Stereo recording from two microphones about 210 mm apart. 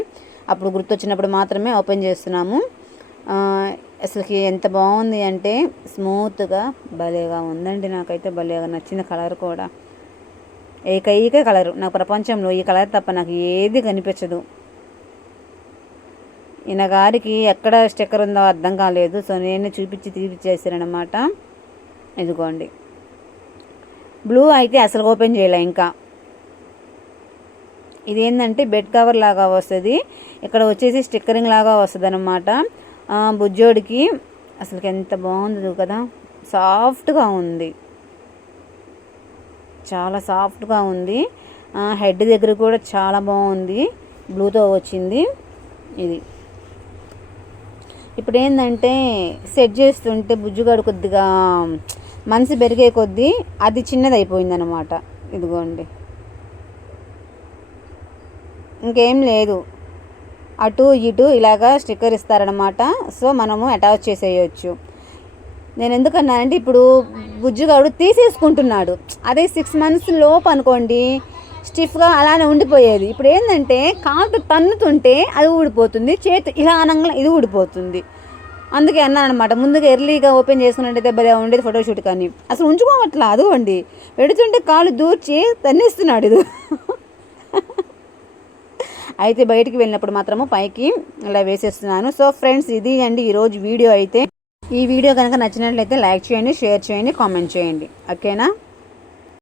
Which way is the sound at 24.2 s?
10° left (ahead or behind).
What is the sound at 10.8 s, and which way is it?
A woman's voice, 10° left (ahead or behind).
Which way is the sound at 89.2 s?
40° left (ahead or behind).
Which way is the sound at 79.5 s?
10° left (ahead or behind).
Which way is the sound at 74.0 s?
10° left (ahead or behind).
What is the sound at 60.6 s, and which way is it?
Speech, 15° left (ahead or behind).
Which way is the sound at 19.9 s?
10° left (ahead or behind).